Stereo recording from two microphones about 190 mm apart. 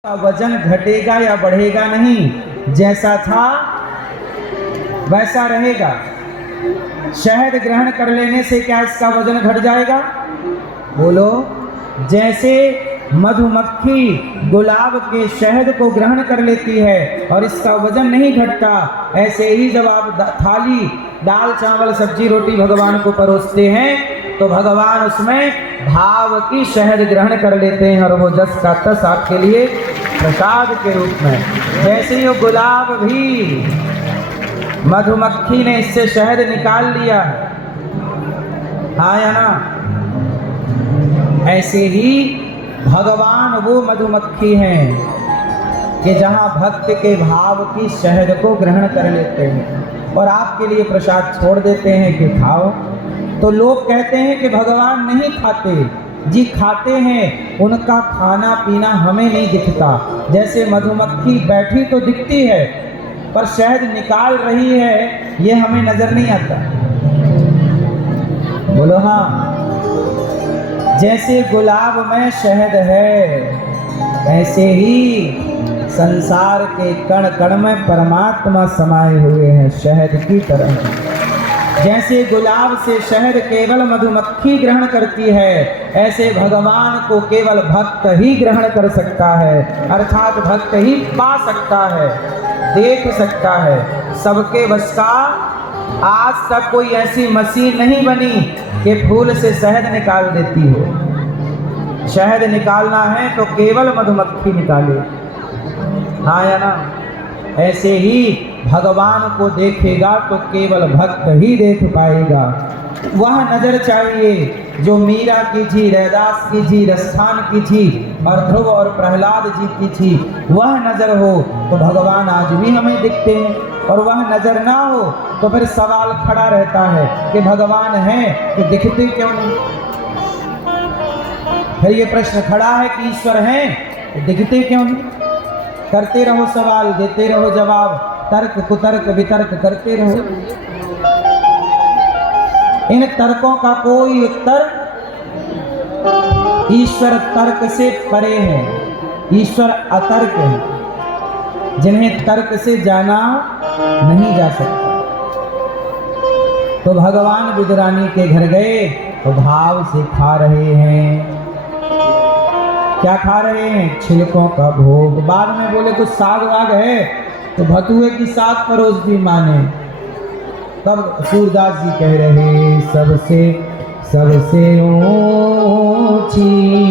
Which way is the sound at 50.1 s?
40° right (ahead or behind).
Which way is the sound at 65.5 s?
40° right (ahead or behind).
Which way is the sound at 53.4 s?
40° right (ahead or behind).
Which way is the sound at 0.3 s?
40° right (ahead or behind).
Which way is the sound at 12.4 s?
45° right (ahead or behind).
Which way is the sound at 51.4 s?
50° right (ahead or behind).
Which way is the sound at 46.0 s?
50° right (ahead or behind).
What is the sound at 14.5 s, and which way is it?
A man's voice, 45° right (ahead or behind).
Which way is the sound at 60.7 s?
40° right (ahead or behind).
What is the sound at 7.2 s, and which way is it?
A man's voice, 35° right (ahead or behind).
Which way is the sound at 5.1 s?
45° right (ahead or behind).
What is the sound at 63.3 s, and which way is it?
A man's voice, 40° right (ahead or behind).